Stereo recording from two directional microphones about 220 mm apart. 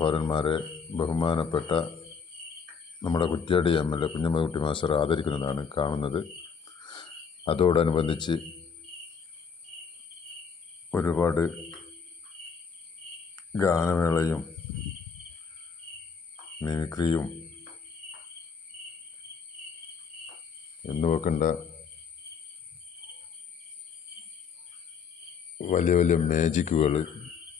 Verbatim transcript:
പൗരന്മാരെ ബഹുമാനപ്പെട്ട നമ്മുടെ Kuttiadi M L A Kunjammakutty master ആദരിക്കുന്നതാണ് കാണുന്നത്. അതോടനുബന്ധിച്ച് ഒരുപാട് ഗാനമേളയും മിമിക്രിയും എന്ന് വെക്കേണ്ട വലിയ വലിയ മാജിക്കുകൾ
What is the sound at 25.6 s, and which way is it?
Speech, 35° left (ahead or behind).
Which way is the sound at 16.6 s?
15° left (ahead or behind).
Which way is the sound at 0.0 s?
20° left (ahead or behind).